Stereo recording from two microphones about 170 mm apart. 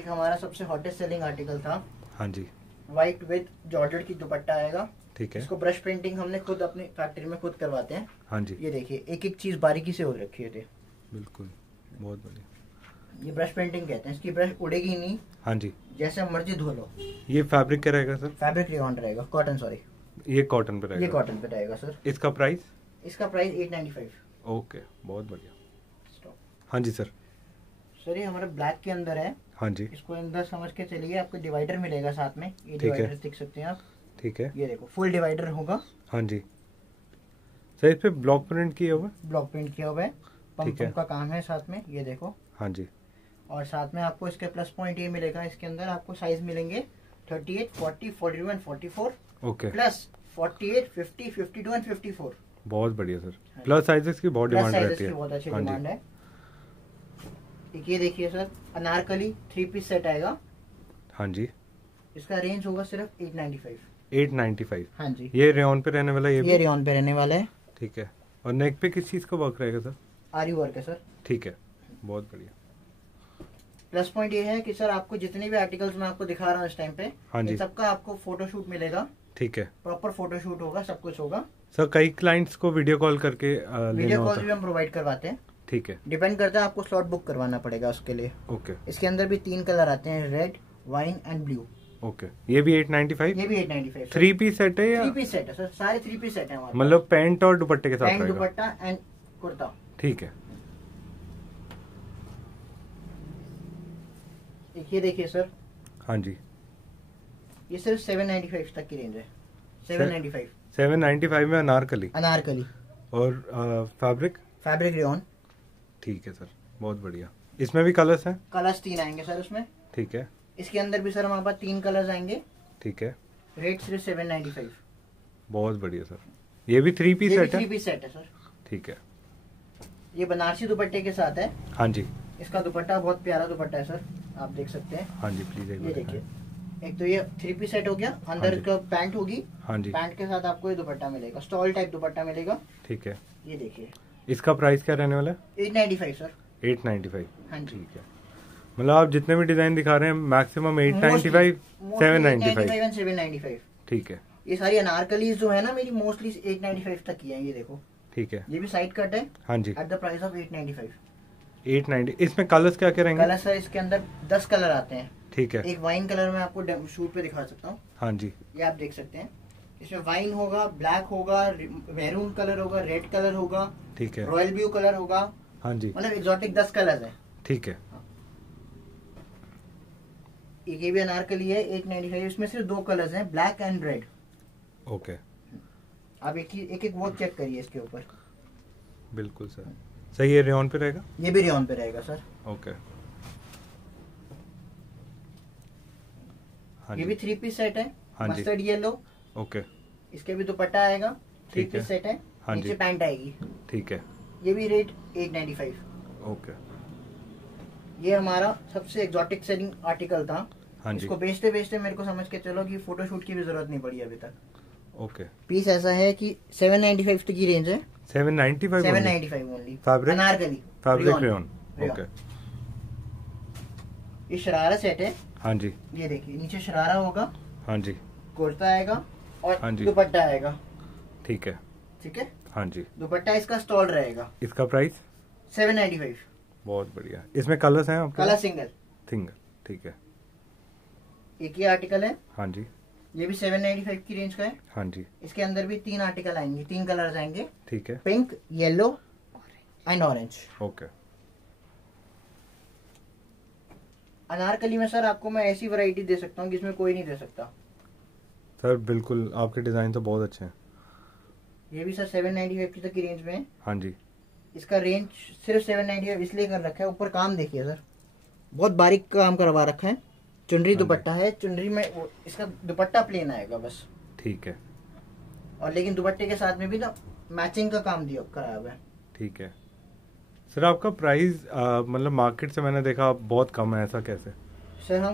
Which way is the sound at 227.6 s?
5° right (ahead or behind).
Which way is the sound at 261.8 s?
10° left (ahead or behind).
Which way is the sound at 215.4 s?
20° left (ahead or behind).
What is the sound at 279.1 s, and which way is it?
Speech, 10° right (ahead or behind).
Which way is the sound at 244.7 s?
10° right (ahead or behind).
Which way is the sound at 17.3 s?
5° right (ahead or behind).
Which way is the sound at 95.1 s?
10° left (ahead or behind).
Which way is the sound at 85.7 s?
10° right (ahead or behind).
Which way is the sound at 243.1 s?
10° left (ahead or behind).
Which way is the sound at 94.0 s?
5° right (ahead or behind).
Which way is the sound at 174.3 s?
45° right (ahead or behind).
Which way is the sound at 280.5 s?
5° right (ahead or behind).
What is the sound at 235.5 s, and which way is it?
Speech, 10° left (ahead or behind).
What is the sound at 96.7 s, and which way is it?
Speech, 10° right (ahead or behind).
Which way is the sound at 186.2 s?
15° left (ahead or behind).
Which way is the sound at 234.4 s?
10° right (ahead or behind).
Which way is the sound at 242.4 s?
10° right (ahead or behind).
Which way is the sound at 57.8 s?
10° left (ahead or behind).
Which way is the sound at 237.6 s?
15° right (ahead or behind).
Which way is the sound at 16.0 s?
10° left (ahead or behind).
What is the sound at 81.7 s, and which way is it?
Speech, 5° right (ahead or behind).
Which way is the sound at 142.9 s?
5° right (ahead or behind).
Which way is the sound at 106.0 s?
10° right (ahead or behind).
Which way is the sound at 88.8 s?
20° left (ahead or behind).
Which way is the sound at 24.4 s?
5° right (ahead or behind).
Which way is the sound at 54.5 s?
10° left (ahead or behind).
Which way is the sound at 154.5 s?
5° left (ahead or behind).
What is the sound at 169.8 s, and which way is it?
Speech, 45° right (ahead or behind).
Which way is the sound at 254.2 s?
Centre (ahead or behind).